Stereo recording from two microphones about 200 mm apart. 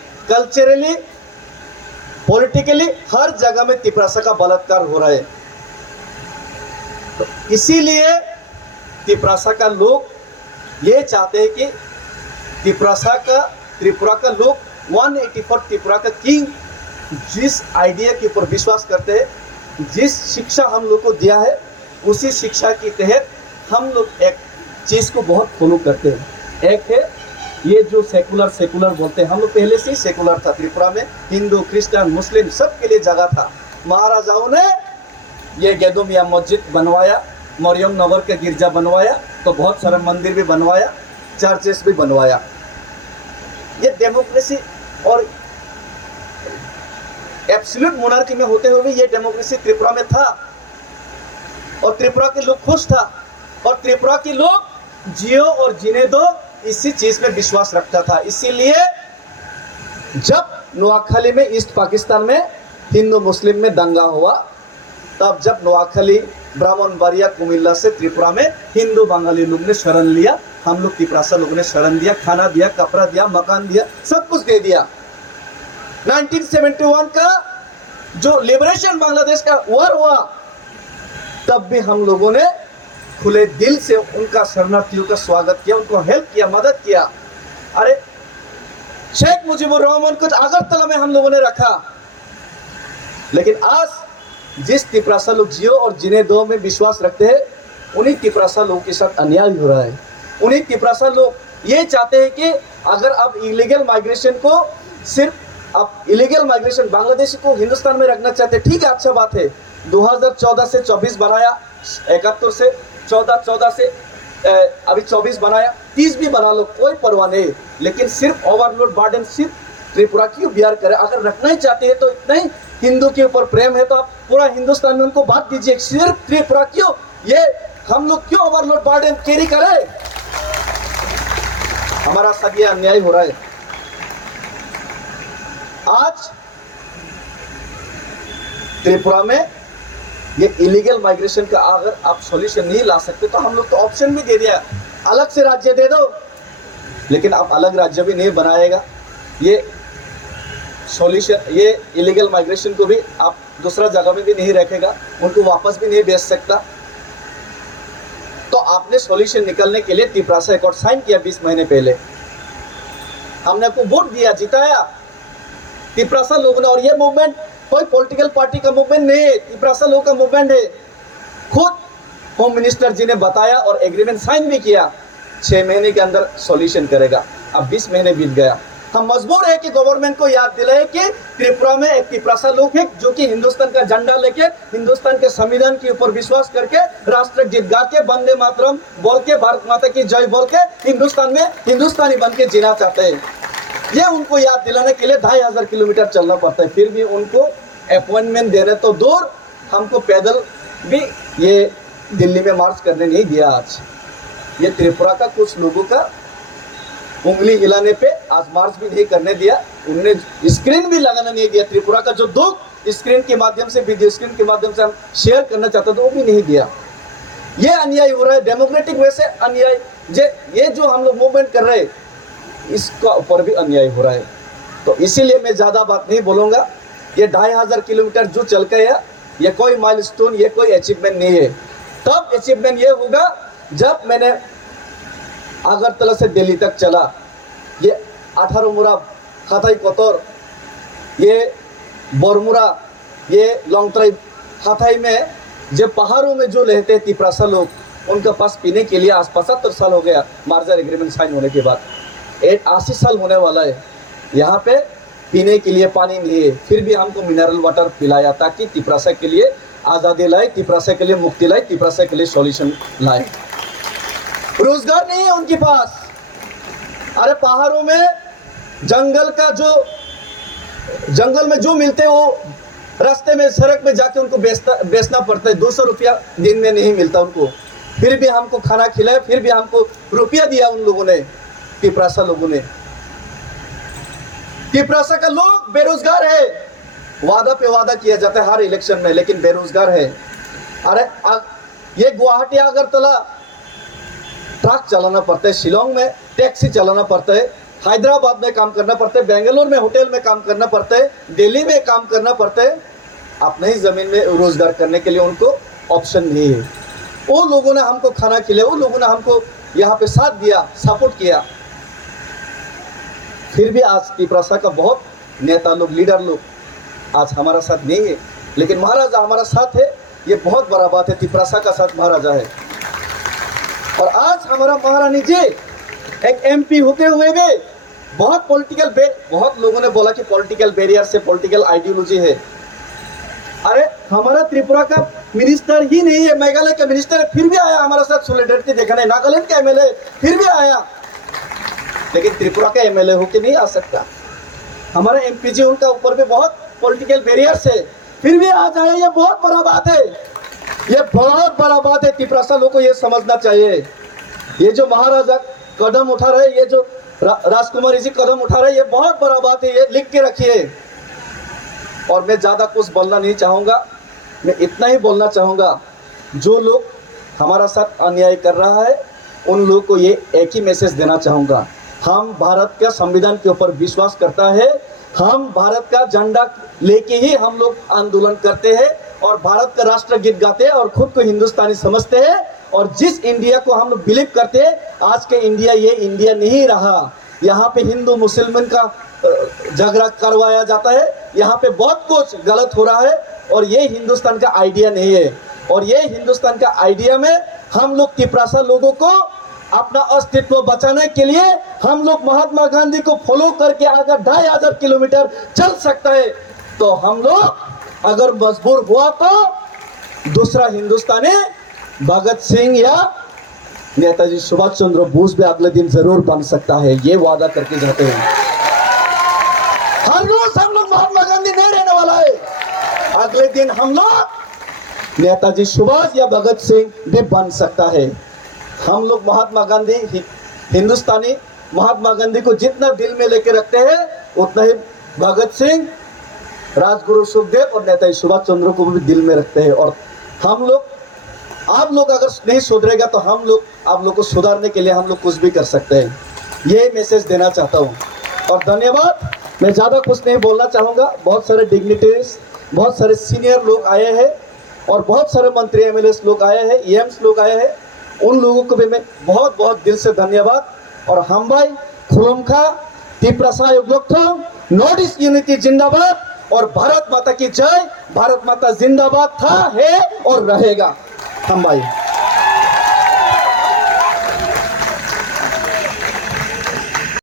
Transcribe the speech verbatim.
Culturally, politically हर जगह में तिपरासा का बलात्कार हो रहा है। तो इसीलिए तिपरासा का लोग ये चाहते हैं कि तिपरासा का त्रिपुरा का लोग एक सौ चौरासी त्रिपुरा का किंग जिस आइडिया के ऊपर विश्वास करते हैं, जिस शिक्षा हम लोग को दिया है, उसी शिक्षा के तहत हम लोग एक चीज़ को बहुत फॉलो करते हैं। एक है ये जो सेकुलर सेकुलर बोलते हैं, हम लोग पहले से ही सेकुलर था। त्रिपुरा में हिंदू, क्रिश्चियन, मुस्लिम सब के लिए जगह था। महाराजाओं ने ये गेदो मियाँ मस्जिद बनवाया, मरियम नगर का गिरजा बनवाया, तो बहुत सारा मंदिर भी बनवाया, चर्चेस भी बनवाया। ये डेमोक्रेसी और एब्सोल्यूट मोनार्की में होते हुए ये डेमोक्रेसी त्रिपुरा में था और त्रिपुरा के लोग खुश था और त्रिपुरा के लोग जियो और जीने दो इसी चीज में विश्वास रखता था। इसीलिए जब नोआखाली में ईस्ट पाकिस्तान में हिंदू मुस्लिम में दंगा हुआ, तब जब नोआखाली ब्राह्मणबाड़िया कुमिल्ला से त्रिपुरा में हिंदू बंगाली लोग ने शरण लिया, हम लोग तिपरासा लोगों ने शरण दिया, खाना दिया, कपड़ा दिया, मकान दिया, सब कुछ दे दिया। उन्नीस सौ इकहत्तर का जो लिबरेशन बांग्लादेश का वॉर हुआ, तब भी हम लोगों ने खुले दिल से उनका शरणार्थियों का स्वागत किया, उनको हेल्प किया, मदद किया। अरे शेख मुजीबुर रहमान को अगरतला में हम लोगों ने रखा, लेकिन आज जिस तिपरासा लोग जियो और जिने दो में विश्वास रखते हैं, उन्हीं तिपरासा लोगों के साथ अन्याय हो रहा है। उन्हीं तिपरासा लोग ये चाहते हैं कि अगर अब इलीगल माइग्रेशन को सिर्फ अब इलीगल माइग्रेशन बांग्लादेश को हिंदुस्तान में रखना चाहते हैं, ठीक है, अच्छा बात है। दो हज़ार चौदह से चौबीस बनाया, इकहत्तर से चौदह, चौदह से अभी चौबीस बनाया, तीस भी बना लो, कोई परवाह नहीं। लेकिन सिर्फ ओवरलोड बर्डन सिर्फ त्रिपुरा क्यों बिहार करे? अगर रखना ही चाहते हैं तो इतना ही हिंदू के ऊपर प्रेम है तो आप पूरा हिंदुस्तान में उनको बांट दीजिए। सिर्फ त्रिपुरा क्यों, ये हम लोग क्यों ओवरलोड बर्डन कैरी करें? हमारा सब ये अन्याय हो रहा है। आज त्रिपुरा में ये इलीगल माइग्रेशन का अगर आप सॉल्यूशन नहीं ला सकते तो हम लोग तो ऑप्शन भी दे दिया, अलग से राज्य दे दो, लेकिन आप अलग राज्य भी नहीं बनाएगा। ये सॉल्यूशन, ये इलीगल माइग्रेशन को भी आप दूसरा जगह में भी नहीं रखेगा, उनको वापस भी नहीं भेज सकता। तो आपने सॉल्यूशन निकलने के लिए तिपरासा एकॉर्ड साइन किया बीस महीने पहले, हमने आपको वोट दिया, जिताया तिपरासा लोगों ने। और ये मूवमेंट कोई पॉलिटिकल पार्टी का मूवमेंट नहीं है, तिपरासा लोगों का मूवमेंट है। खुद होम मिनिस्टर जी ने बताया और एग्रीमेंट साइन भी किया, छह महीने के अंदर सॉल्यूशन करेगा। अब बीस महीने बीत गया, हम मजबूर है कि गवर्नमेंट को याद दिलाए कि त्रिपुरा में एक तिपरासा लोग है जो कि हिंदुस्तान का झंडा लेके, हिंदुस्तान के संविधान के ऊपर विश्वास करके, राष्ट्र गीत गा के, वंदे मातरम बोल के, भारत माता की जय बोल के हिंदुस्तान में हिंदुस्तानी बन के जीना चाहते हैं। ये उनको याद दिलाने के लिए ढाई हजार किलोमीटर चलना पड़ता है, फिर भी उनको अपॉइंटमेंट देने तो दूर, हमको पैदल भी ये दिल्ली में मार्च करने नहीं दिया। आज ये त्रिपुरा का कुछ लोगों का उंगली हिलाने पे आज मार्च भी नहीं करने दिया, उन्हें स्क्रीन भी लगाना नहीं दिया। त्रिपुरा का जो दुख स्क्रीन के माध्यम से, वीडियो स्क्रीन के माध्यम से हम शेयर करना चाहते थे, वो भी नहीं दिया। ये अन्याय हो रहा है, डेमोक्रेटिक वे से अन्याय। जे ये जो हम लोग मूवमेंट कर रहे हैं, इसका ऊपर भी अन्याय हो रहा है। तो इसीलिए मैं ज़्यादा बात नहीं बोलूँगा। ये ढाई हजार किलोमीटर जो चल के है, ये कोई माइलस्टोन, ये कोई अचीवमेंट नहीं है। तब अचीवमेंट ये होगा जब मैंने अगरतला से दिल्ली तक चला, ये अठारह मुरा, खाताई कोतोर, ये बोरमुरा, ये लोंगतराई हाथाई में जब पहाड़ों में जो रहते तिपरासा लोग, उनका पास पीने के लिए आज पचहत्तर साल हो गया मार्जर एग्रीमेंट साइन होने के बाद, एक अस्सी साल होने वाला है। यहाँ पे पीने के लिए पानी नहीं है, फिर भी हमको मिनरल वाटर पिलाया ताकि तिपरासा के लिए आज़ादी लाए, तिपरासा के लिए मुक्ति लाए, तिपरासा के लिए सॉल्यूशन लाए। रोजगार नहीं है उनके पास। अरे पहाड़ों में जंगल का जो जंगल में जो मिलते हैं वो रास्ते में सड़क में जाके उनको बेचता बेचना पड़ता है। दो सौ रुपया दिन में नहीं मिलता उनको, फिर भी हमको खाना खिलाया, फिर भी हमको रुपया दिया उन लोगों ने, तिपरासा लोगों ने। तिपरासा का लोग बेरोजगार है, वादा पे वादा किया जाता है हर इलेक्शन में, लेकिन बेरोजगार है। अरे ये गुवाहाटी अगरतला ट्रक चलाना पड़ता है, शिलोंग में टैक्सी चलाना पड़ता है, हैदराबाद में काम करना पड़ता है, बेंगलोर में होटल में काम करना पड़ता है, दिल्ली में काम करना पड़ता है। अपने ही ज़मीन में रोजगार करने के लिए उनको ऑप्शन नहीं है। वो लोगों ने हमको खाना खिलाया, वो लोगों ने हमको यहाँ पे साथ दिया, सपोर्ट किया। फिर भी आज तिपरासा का बहुत नेता लोग, लीडर लोग आज हमारा साथ नहीं है, लेकिन महाराजा हमारा साथ है। ये बहुत बड़ा बात है, तिपरासा का साथ महाराजा है। और आज हमारा महारानी जी एक एमपी होते हुए भी बहुत पॉलिटिकल बे बहुत लोगों ने बोला कि पॉलिटिकल बैरियर से पॉलिटिकल आइडियोलॉजी है। अरे हमारा त्रिपुरा का मिनिस्टर ही नहीं है, मेघालय का मिनिस्टर है, फिर भी आया हमारे साथ सॉलिडेरिटी दिखाने। नागालैंड का एमएलए फिर भी आया, लेकिन त्रिपुरा का एमएलए होके नहीं आ सकता। हमारा एमपी जी, उनका ऊपर भी बहुत पॉलिटिकल बैरियर्स है, फिर भी आ जाए, ये बहुत बड़ा बात है, ये बहुत बड़ा बात है। तिपरासा लोगों को ये समझना चाहिए। ये जो महाराजा कदम उठा रहे, ये जो रा, राजकुमारी जी कदम उठा रहे, ये बहुत बड़ा बात है, ये लिख के रखिए। और मैं ज़्यादा कुछ बोलना नहीं चाहूँगा, मैं इतना ही बोलना चाहूँगा, जो लोग हमारा साथ अन्याय कर रहा है उन लोगों को ये एक ही मैसेज देना चाहूँगा। हम भारत का संविधान के ऊपर विश्वास करता है, हम भारत का झंडा लेके ही हम लोग आंदोलन करते हैं और भारत का राष्ट्रगीत गाते हैं और खुद को हिंदुस्तानी समझते हैं। और जिस इंडिया को हम लोग बिलीव करते हैं, आज के इंडिया ये इंडिया नहीं रहा। यहाँ पे हिंदू मुसलमान का झगड़ा करवाया जाता है, यहाँ पे बहुत कुछ गलत हो रहा है और ये हिंदुस्तान का आइडिया नहीं है। और ये हिंदुस्तान का आइडिया में हम लोग तिपरासा लोगों को अपना अस्तित्व बचाने के लिए हम लोग महात्मा गांधी को फॉलो करके अगर ढाई हजार किलोमीटर चल सकता है, तो हम लोग अगर मजबूर हुआ तो दूसरा हिंदुस्तानी भगत सिंह या नेताजी सुभाष चंद्र बोस भी अगले दिन जरूर बन सकता है। ये वादा करके जाते हैं। हर रोज हम लोग महात्मा गांधी नहीं रहने वाला है, अगले दिन हम लोग नेताजी सुभाष या भगत सिंह भी बन सकता है। हम लोग महात्मा गांधी हिंदुस्तानी महात्मा गांधी को जितना दिल में लेके रखते हैं, उतना ही भगत सिंह, राजगुरु सुखदेव और नेताजी सुभाष चंद्र को भी दिल में रखते हैं। और हम लोग, आप लोग अगर नहीं सुधरेगा तो हम लोग आप लोग को सुधारने के लिए हम लोग कुछ भी कर सकते हैं। ये मैसेज देना चाहता हूँ और धन्यवाद। मैं ज़्यादा कुछ नहीं बोलना चाहूँगा। बहुत सारे डिग्निटरीज, बहुत सारे सीनियर लोग आए हैं और बहुत सारे मंत्री एम एल ए लोग आए हैं, ई एम्स लोग आए हैं। उन लोगों को भी मैं बहुत बहुत दिल से धन्यवाद। और हम भाई खुलुमखा तिपरासा नॉर्थ ईस्ट यूनिटी जिंदाबाद और भारत माता की जय। भारत माता जिंदाबाद था, है और रहेगा। हम भाई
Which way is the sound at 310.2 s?
50° right (ahead or behind).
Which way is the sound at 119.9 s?
50° right (ahead or behind).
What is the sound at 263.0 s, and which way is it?
A man's voice, 50° right (ahead or behind).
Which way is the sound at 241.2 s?
50° right (ahead or behind).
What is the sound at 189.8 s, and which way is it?
Speech, 50° right (ahead or behind).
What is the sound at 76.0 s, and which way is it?
Speech, 50° right (ahead or behind).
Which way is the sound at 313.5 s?
50° right (ahead or behind).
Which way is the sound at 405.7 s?
50° right (ahead or behind).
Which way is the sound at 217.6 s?
50° right (ahead or behind).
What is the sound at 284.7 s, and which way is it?
A man's voice, 50° right (ahead or behind).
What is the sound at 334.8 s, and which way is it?
A man's voice, 50° right (ahead or behind).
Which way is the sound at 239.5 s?
50° right (ahead or behind).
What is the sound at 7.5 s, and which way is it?
Speech, 50° right (ahead or behind).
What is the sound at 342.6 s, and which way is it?
A man's voice, 50° right (ahead or behind).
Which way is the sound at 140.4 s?
50° right (ahead or behind).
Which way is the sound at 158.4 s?
50° right (ahead or behind).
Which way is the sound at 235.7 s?
50° right (ahead or behind).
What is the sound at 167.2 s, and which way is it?
Speech, 50° right (ahead or behind).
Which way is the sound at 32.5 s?
50° right (ahead or behind).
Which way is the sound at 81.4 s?
50° right (ahead or behind).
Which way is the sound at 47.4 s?
50° right (ahead or behind).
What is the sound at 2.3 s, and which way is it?
Speech, 50° right (ahead or behind).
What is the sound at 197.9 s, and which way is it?
A man's voice, 50° right (ahead or behind).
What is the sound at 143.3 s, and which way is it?
A man's voice, 50° right (ahead or behind).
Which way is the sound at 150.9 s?
50° right (ahead or behind).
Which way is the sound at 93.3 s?
50° right (ahead or behind).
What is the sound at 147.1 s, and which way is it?
A man's voice, 50° right (ahead or behind).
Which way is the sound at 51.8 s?
50° right (ahead or behind).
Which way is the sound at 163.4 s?
50° right (ahead or behind).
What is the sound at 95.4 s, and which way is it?
Speech, 50° right (ahead or behind).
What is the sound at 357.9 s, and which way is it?
A man's voice, 50° right (ahead or behind).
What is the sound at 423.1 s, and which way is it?
A man's voice, 50° right (ahead or behind).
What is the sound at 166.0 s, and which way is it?
A man's voice, 50° right (ahead or behind).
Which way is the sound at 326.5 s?
50° right (ahead or behind).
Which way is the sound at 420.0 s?
50° right (ahead or behind).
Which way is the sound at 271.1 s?
50° right (ahead or behind).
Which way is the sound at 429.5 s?
50° right (ahead or behind).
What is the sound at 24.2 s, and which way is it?
Speech, 50° right (ahead or behind).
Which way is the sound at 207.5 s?
50° right (ahead or behind).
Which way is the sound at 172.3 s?
50° right (ahead or behind).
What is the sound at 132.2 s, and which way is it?
A man's voice, 50° right (ahead or behind).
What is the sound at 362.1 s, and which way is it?
A man's voice, 50° right (ahead or behind).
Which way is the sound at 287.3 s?
50° right (ahead or behind).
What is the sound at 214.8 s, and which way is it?
A man's voice, 50° right (ahead or behind).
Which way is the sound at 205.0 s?
50° right (ahead or behind).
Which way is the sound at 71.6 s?
50° right (ahead or behind).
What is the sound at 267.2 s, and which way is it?
A man's voice, 50° right (ahead or behind).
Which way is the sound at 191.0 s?
50° right (ahead or behind).